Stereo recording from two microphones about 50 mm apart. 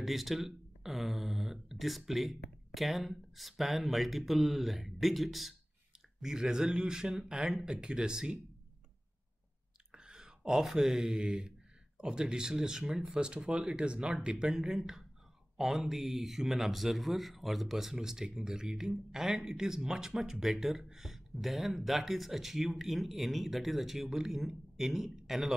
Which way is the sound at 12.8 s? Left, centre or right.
Centre.